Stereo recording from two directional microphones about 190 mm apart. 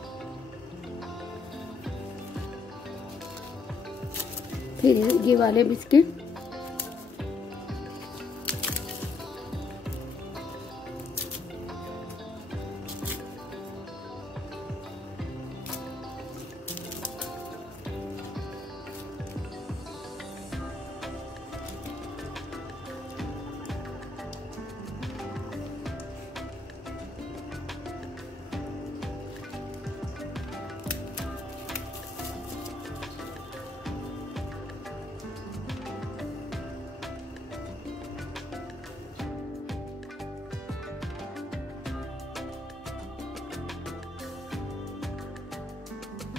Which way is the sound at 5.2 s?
20° left (ahead or behind).